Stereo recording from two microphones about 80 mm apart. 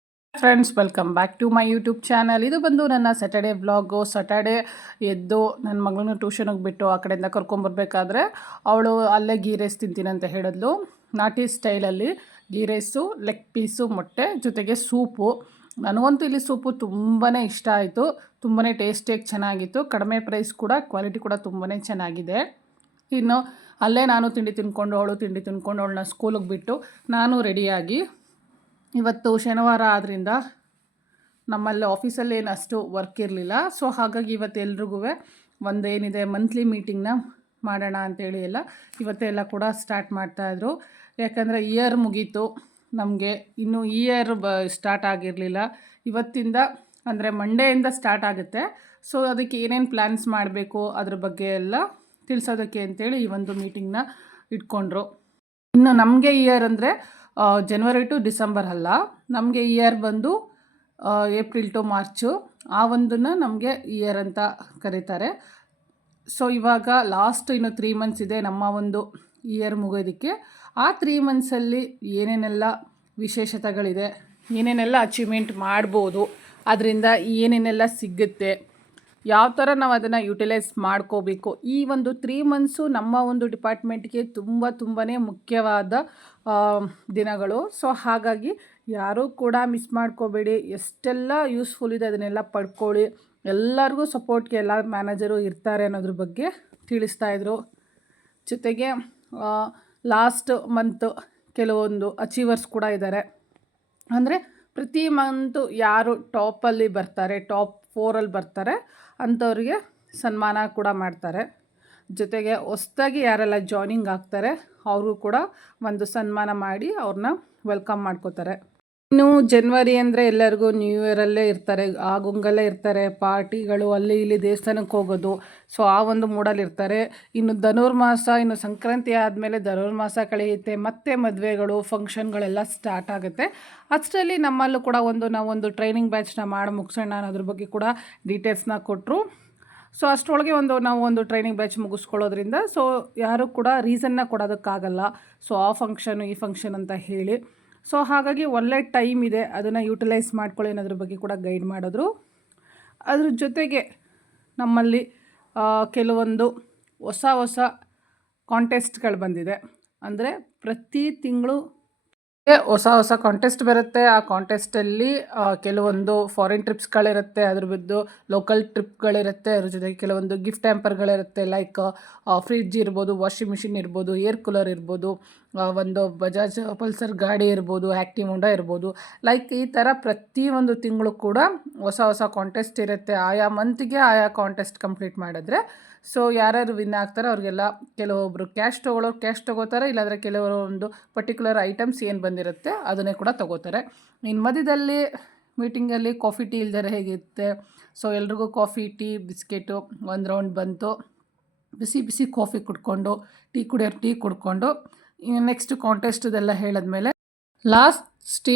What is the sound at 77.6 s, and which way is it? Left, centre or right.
Speech, centre.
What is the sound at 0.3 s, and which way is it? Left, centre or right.
A woman's voice, right.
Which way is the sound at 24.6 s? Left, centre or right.
Right.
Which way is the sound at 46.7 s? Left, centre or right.
Right.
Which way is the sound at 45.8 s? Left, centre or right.
Right.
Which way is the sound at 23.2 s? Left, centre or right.
Right.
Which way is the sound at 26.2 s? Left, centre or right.
Right.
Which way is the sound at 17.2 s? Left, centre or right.
Right.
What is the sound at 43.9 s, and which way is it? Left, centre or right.
Speech, centre.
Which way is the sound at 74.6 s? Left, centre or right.
Centre.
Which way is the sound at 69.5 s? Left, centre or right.
Right.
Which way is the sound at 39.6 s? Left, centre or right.
Right.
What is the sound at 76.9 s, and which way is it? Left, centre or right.
A woman's voice, left.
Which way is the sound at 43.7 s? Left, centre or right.
Right.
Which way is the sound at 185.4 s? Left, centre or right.
Right.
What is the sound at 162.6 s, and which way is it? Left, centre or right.
Speech, right.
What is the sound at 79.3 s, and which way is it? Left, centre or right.
A woman's voice, centre.